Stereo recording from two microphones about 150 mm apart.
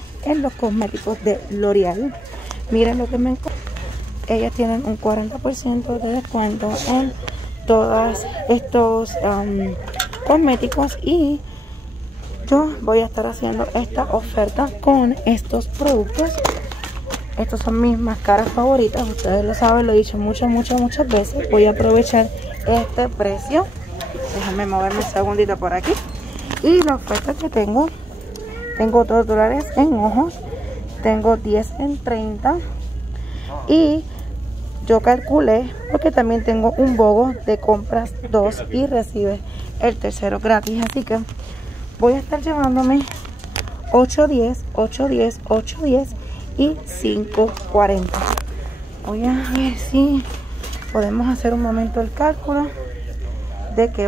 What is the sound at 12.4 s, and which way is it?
Speech, 20° left (ahead or behind).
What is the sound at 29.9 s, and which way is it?
A woman's voice, 20° left (ahead or behind).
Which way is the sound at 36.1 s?
5° left (ahead or behind).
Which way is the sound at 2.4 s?
5° left (ahead or behind).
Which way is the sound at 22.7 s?
20° left (ahead or behind).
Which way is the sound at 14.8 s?
60° left (ahead or behind).